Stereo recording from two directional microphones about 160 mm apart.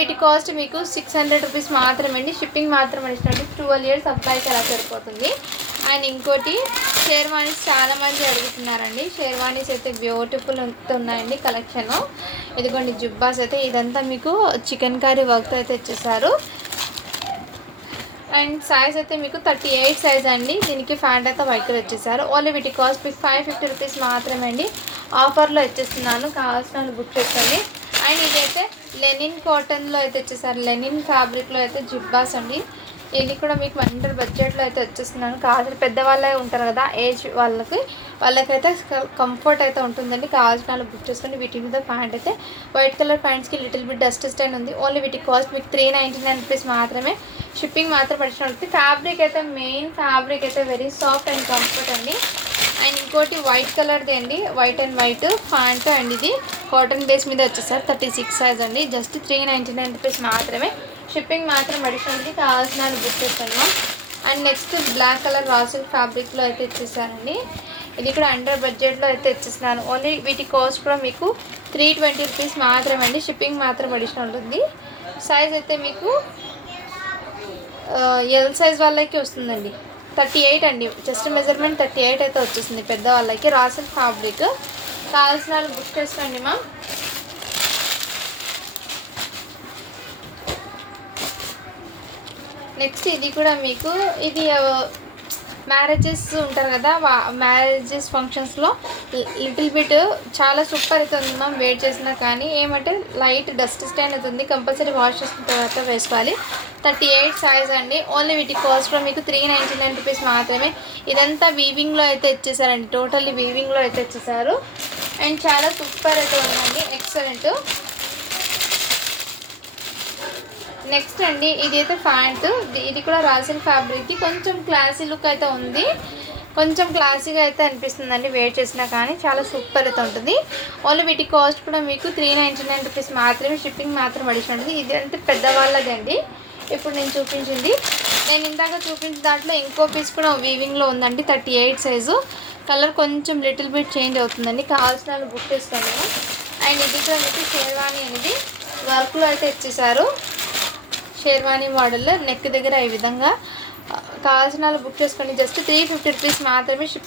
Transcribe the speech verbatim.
వీటి కాస్ట్ మీకు six hundred rupees మాత్రమే అండి. షిప్పింగ్ మాత్రం ఇచ్చినట్టు ట్వెల్వ్ ఇయర్స్ అబ్బాయికి అలా సరిపోతుంది. అండ్ ఇంకోటి షేర్వానీస్ చాలామంది అడుగుతున్నారండి. షేర్వానీస్ అయితే బ్యూటిఫుల్ ఉన్నాయండి కలెక్షన్. ఇదిగోండి జుబ్బాస్ అయితే ఇదంతా మీకు చికెన్ కర్రీ వర్క్తో అయితే ఇచ్చేసారు. అండ్ సైజ్ అయితే మీకు థర్టీ ఎయిట్ సైజ్ అండి. దీనికి ఫ్యాంట్ అయితే వైట్ వచ్చేసారు. ఓన్లీ వీటి కాస్ట్ మీకు ఫైవ్ ఫిఫ్టీ రూపీస్ మాత్రమే అండి. ఆఫర్లో ఇచ్చేస్తున్నాను, కావాల్సిన వాళ్ళు బుక్ చేసుకోండి. అండ్ ఇదైతే లెనిన్ కాటన్లో అయితే వచ్చేసారు. లెనిన్ ఫ్యాబ్రిక్లో అయితే జిబ్బాస్ అండి. ఇది కూడా మీకు అండర్ బడ్జెట్లో అయితే వచ్చేస్తున్నాను. కావాలి పెద్దవాళ్ళే ఉంటారు కదా ఏజ్ వాళ్ళకి వాళ్ళకైతే కంఫర్ట్ అయితే ఉంటుందండి. కావాల్సిన వాళ్ళు బుక్ చేసుకొని వీటి మీద ప్యాంట్ అయితే white colour ప్యాంట్స్కి little bit dust stain ఉంది. ఓన్లీ వీటి కాస్ట్ మీకు త్రీ నైంటీ నైన్ రూపీస్ మాత్రమే. షిప్పింగ్ మాత్రం పడిచిన ఉంటుంది. ఫ్యాబ్రిక్ అయితే మెయిన్ ఫ్యాబ్రిక్ అయితే వెరీ సాఫ్ట్ అండ్ కంఫర్ట్ అండి. అండ్ ఇంకోటి వైట్ కలర్ది అండి, white and white pant and ఇది కాటన్ బేస్ మీద వచ్చేసారు. థర్టీ సిక్స్ సైజ్ అండి. Just three ninety nine rupees మాత్రమే. షిప్పింగ్ మాత్రం అడిషనల్కి కావాల్సిన బుక్ చేస్తాను. అండ్ నెక్స్ట్ బ్లాక్ కలర్ రాసిల్ ఫ్యాబ్రిక్లో అయితే ఇచ్చేసానండి. ఇది కూడా అండర్ బడ్జెట్లో అయితే ఇచ్చేస్తున్నాను. ఓన్లీ వీటి కాస్ట్ కూడా మీకు త్రీ ట్వంటీ రూపీస్ మాత్రమే అండి. షిప్పింగ్ మాత్రం అడిషనల్ ఉంటుంది. సైజ్ అయితే మీకు ఎల్ సైజ్ వాళ్ళకి వస్తుందండి. థర్టీ ఎయిట్ అండి. చెస్ట్ మెజర్మెంట్ థర్టీ ఎయిట్ అయితే వచ్చేస్తుంది పెద్దవాళ్ళకి. రాసిల్ ఫ్యాబ్రిక్ కావాల్సిన వాళ్ళు బుక్ చేసుకోండి మా. నెక్స్ట్ ఇది కూడా మీకు ఇది మ్యారేజెస్ ఉంటారు కదా, మ్యారేజెస్ ఫంక్షన్స్లో లిటిల్ బిట్ చాలా సూపర్ అయితే ఉంది మ్యామ్. వెయిట్ చేసినా కానీ ఏమంటే లైట్ డస్ట్ స్టైన్ అవుతుంది. కంపల్సరీ వాష్ చేసిన తర్వాత వేసుకోవాలి. థర్టీ ఎయిట్ సైజ్ అండి. ఓన్లీ వీటి కాస్ట్ మీకు త్రీ నైంటీ నైన్ రూపీస్ మాత్రమే. ఇదంతా వీవింగ్లో అయితే ఇచ్చేసారండి. టోటల్లీ వీవింగ్లో అయితే ఇచ్చేసారు. అండ్ చాలా సూపర్ అయితే ఉందండి, ఎక్సలెంట్. నెక్స్ట్ అండి ఇది అయితే ప్యాంట్. ఇది కూడా రాసిల్ ఫ్యాబ్రిక్కి కొంచెం క్లాసీ లుక్ అయితే ఉంది. కొంచెం క్లాసీగా అయితే అనిపిస్తుందండి వేర్ చేసినా కానీ. చాలా సూపర్ అయితే ఉంటుంది. ఓన్లీ వీటి కాస్ట్ కూడా మీకు త్రీ నైంటీ నైన్ రూపీస్ మాత్రమే. షిప్పింగ్ మాత్రం అడిషన్ ఉంటుంది. ఇది అంటే పెద్దవాళ్ళదండి ఇప్పుడు నేను చూపించింది. నేను ఇందాక చూపించిన దాంట్లో ఇంకో పీస్ కూడా వీవింగ్లో ఉందండి. Thirty eight size. కలర్ కొంచెం లిటిల్ బిట్ చేంజ్ అవుతుందండి. కావాల్సిన వాళ్ళు బుక్ చేసుకోండి. అండ్ ఇది కూడా మీకు షేర్వాణి అనేది వర్క్లో అయితే ఇచ్చేసారు. షేర్వాణి మోడల్ నెక్ దగ్గర ఈ విధంగా. కావాల్సిన వాళ్ళు బుక్ చేసుకోండి. జస్ట్ త్రీ ఫిఫ్టీ రూపీస్ మాత్రమే.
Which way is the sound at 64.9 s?
25° right (ahead or behind).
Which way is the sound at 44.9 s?
25° right (ahead or behind).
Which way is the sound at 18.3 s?
25° right (ahead or behind).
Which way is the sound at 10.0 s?
25° right (ahead or behind).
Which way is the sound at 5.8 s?
30° right (ahead or behind).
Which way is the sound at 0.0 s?
20° right (ahead or behind).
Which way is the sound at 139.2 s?
20° right (ahead or behind).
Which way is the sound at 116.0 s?
15° right (ahead or behind).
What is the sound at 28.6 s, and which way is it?
A woman's voice, 25° right (ahead or behind).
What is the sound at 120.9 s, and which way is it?
A woman's voice, 20° right (ahead or behind).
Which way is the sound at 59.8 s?
5° right (ahead or behind).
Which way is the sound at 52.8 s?
25° right (ahead or behind).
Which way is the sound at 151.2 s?
25° right (ahead or behind).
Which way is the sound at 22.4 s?
20° right (ahead or behind).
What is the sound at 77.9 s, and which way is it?
A woman's voice, 25° right (ahead or behind).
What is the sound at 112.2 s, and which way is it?
A woman's voice, 30° right (ahead or behind).